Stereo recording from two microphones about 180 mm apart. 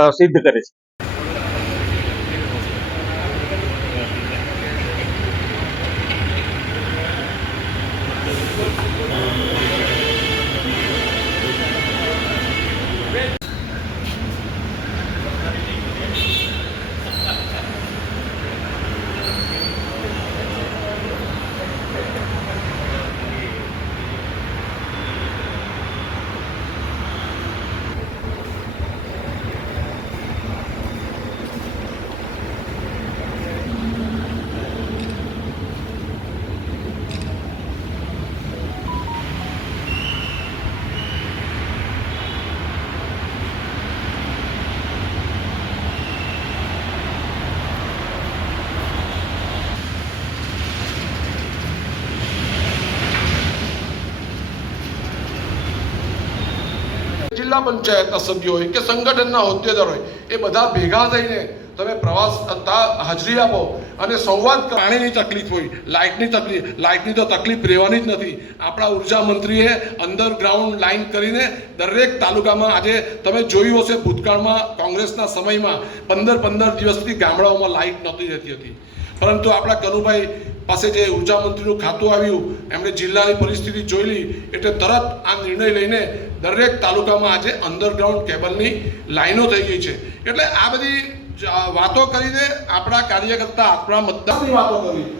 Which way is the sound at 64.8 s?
65° left (ahead or behind).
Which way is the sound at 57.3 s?
25° left (ahead or behind).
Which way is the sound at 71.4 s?
65° left (ahead or behind).